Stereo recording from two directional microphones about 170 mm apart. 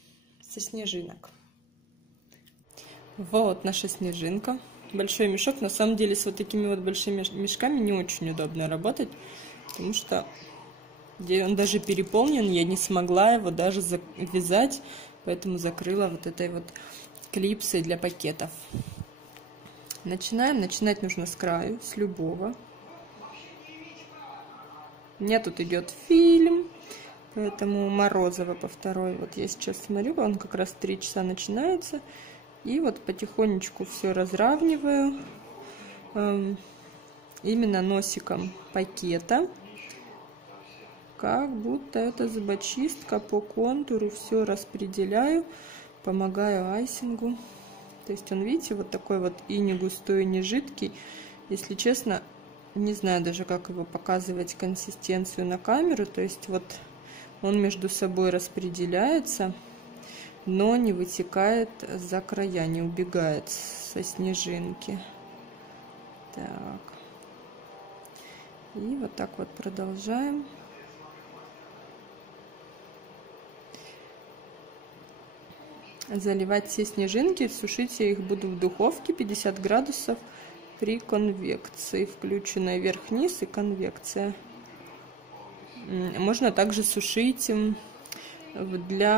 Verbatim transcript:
со снежинок. Вот наша снежинка. Большой мешок. На самом деле с вот такими вот большими мешками не очень удобно работать, потому что он даже переполнен, я не смогла его даже завязать, поэтому закрыла вот этой вот клипсой для пакетов. Начинаем. Начинать нужно с краю, с любого. У меня тут идет фильм, поэтому Морозова по второй. Вот я сейчас смотрю, он как раз три часа начинается. И вот потихонечку все разравниваю эм, именно носиком пакета. Как будто это зубочистка, по контуру все распределяю, помогаю айсингу. То есть он, видите, вот такой вот и не густой, и не жидкий. Если честно, не знаю даже, как его показывать консистенцию на камеру. То есть вот он между собой распределяется, но не вытекает за края, не убегает со снежинки. Так. И вот так вот продолжаем. Заливать все снежинки. Сушить я их буду в духовке пятьдесят градусов при конвекции. Включенная вверх-вниз и конвекция. Можно также сушить для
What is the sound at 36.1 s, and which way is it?
Speech, 65° right (ahead or behind).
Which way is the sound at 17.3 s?
50° right (ahead or behind).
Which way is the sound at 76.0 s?
55° right (ahead or behind).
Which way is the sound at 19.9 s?
60° right (ahead or behind).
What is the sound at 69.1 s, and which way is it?
A woman's voice, 55° right (ahead or behind).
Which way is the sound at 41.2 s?
60° right (ahead or behind).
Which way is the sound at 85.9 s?
55° right (ahead or behind).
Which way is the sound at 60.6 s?
55° right (ahead or behind).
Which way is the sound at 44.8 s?
60° right (ahead or behind).